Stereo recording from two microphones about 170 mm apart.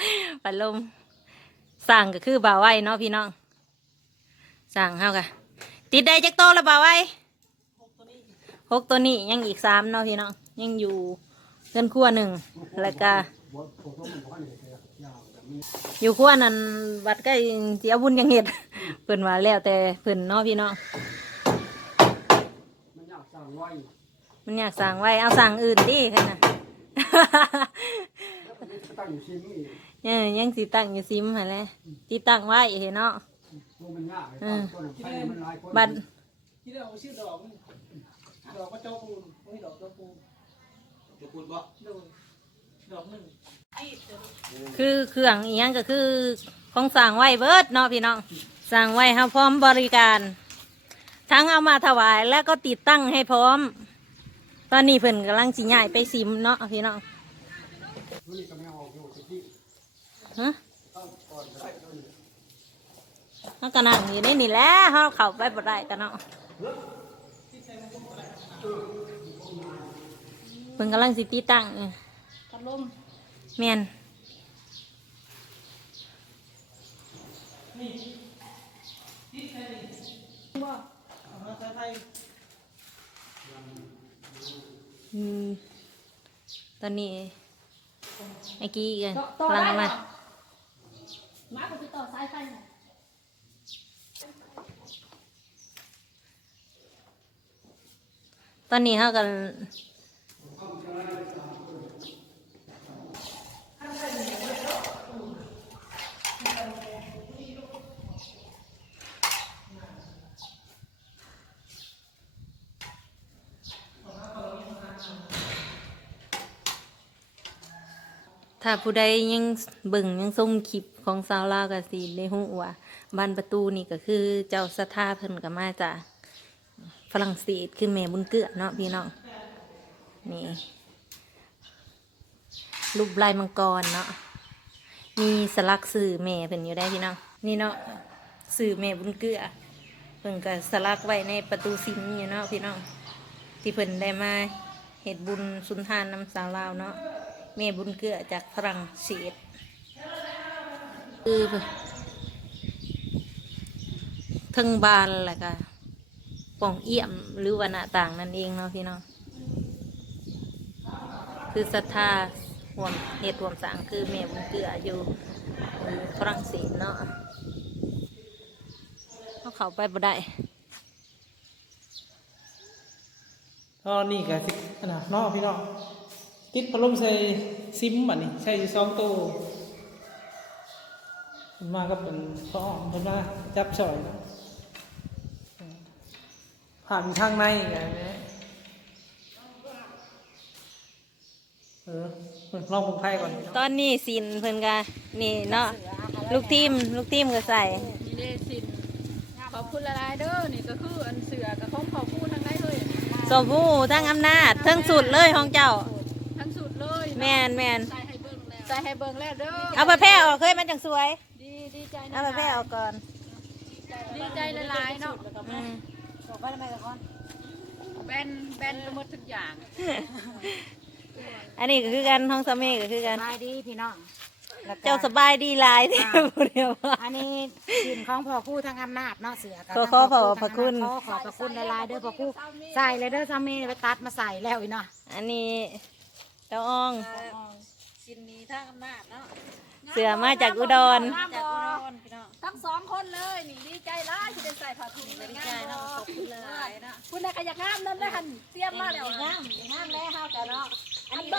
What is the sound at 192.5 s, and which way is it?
A man's voice, 5° left (ahead or behind).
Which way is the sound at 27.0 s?
10° right (ahead or behind).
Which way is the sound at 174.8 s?
25° left (ahead or behind).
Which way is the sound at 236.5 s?
Centre (ahead or behind).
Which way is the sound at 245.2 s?
5° left (ahead or behind).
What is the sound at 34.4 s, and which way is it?
Speech, 20° right (ahead or behind).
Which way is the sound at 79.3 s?
5° right (ahead or behind).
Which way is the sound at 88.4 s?
5° right (ahead or behind).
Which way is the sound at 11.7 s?
20° right (ahead or behind).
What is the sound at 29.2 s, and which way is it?
Speech, 10° right (ahead or behind).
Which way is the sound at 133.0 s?
20° right (ahead or behind).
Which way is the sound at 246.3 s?
5° left (ahead or behind).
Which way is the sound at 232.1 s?
10° right (ahead or behind).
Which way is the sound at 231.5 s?
5° left (ahead or behind).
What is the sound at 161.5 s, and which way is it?
A woman's voice, 5° right (ahead or behind).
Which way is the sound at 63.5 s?
35° right (ahead or behind).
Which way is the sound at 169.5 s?
30° right (ahead or behind).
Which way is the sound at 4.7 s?
10° right (ahead or behind).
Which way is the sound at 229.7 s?
15° left (ahead or behind).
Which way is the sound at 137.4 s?
10° right (ahead or behind).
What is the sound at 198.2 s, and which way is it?
Speech, 5° right (ahead or behind).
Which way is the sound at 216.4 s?
15° right (ahead or behind).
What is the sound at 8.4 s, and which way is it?
A woman's voice, 10° right (ahead or behind).